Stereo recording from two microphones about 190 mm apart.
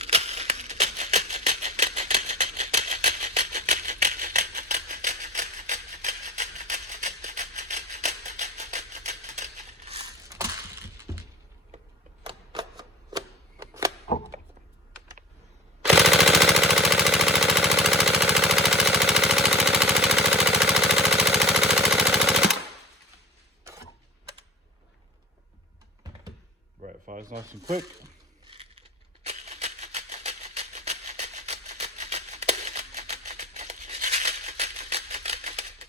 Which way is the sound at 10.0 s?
15° right (ahead or behind).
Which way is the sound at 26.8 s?
45° right (ahead or behind).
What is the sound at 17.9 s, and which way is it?
Jackhammer, centre (ahead or behind).